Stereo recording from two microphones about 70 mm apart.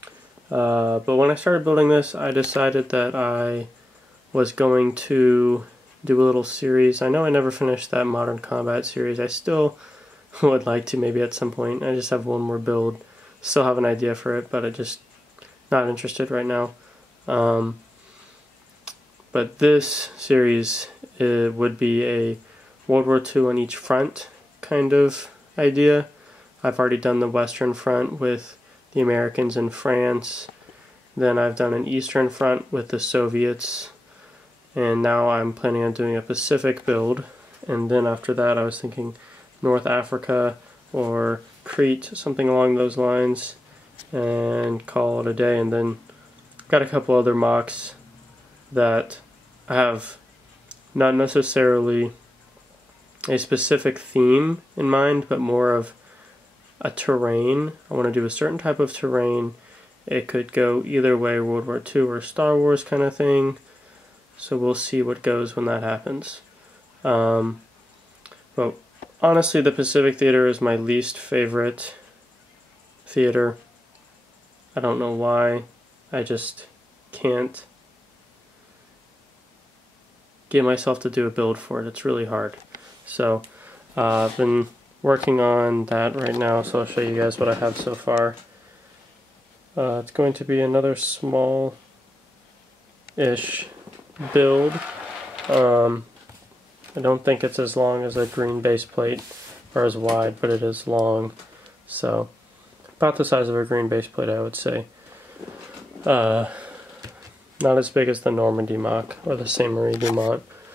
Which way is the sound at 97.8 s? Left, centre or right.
Right.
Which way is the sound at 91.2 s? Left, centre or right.
Right.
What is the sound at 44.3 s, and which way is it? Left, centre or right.
Speech, centre.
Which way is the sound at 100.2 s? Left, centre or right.
Right.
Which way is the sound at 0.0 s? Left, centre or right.
Right.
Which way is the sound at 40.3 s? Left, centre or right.
Right.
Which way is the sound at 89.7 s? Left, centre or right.
Right.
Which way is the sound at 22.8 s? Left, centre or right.
Right.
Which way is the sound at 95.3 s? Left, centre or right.
Centre.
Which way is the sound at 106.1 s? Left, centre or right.
Right.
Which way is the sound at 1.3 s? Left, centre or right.
Right.